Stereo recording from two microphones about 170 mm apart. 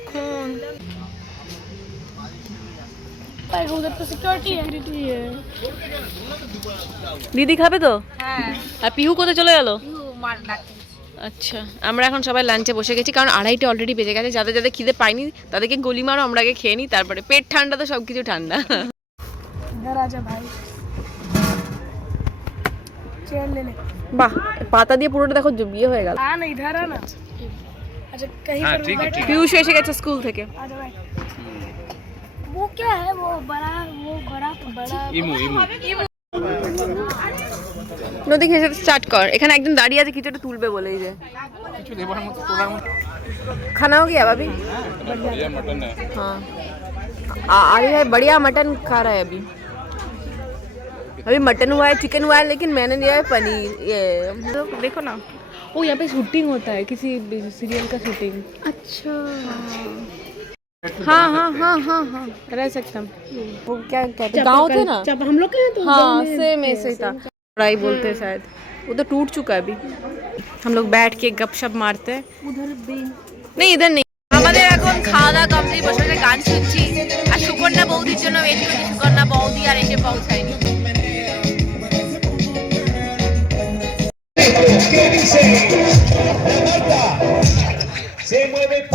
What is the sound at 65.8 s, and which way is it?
A woman's voice, 30° right (ahead or behind).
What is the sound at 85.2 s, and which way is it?
Speech, 5° right (ahead or behind).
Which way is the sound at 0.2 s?
Centre (ahead or behind).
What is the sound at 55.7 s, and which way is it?
A woman's voice, 10° left (ahead or behind).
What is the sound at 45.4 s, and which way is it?
Speech, 40° left (ahead or behind).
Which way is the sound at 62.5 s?
10° right (ahead or behind).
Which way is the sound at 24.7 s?
15° right (ahead or behind).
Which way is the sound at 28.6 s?
15° right (ahead or behind).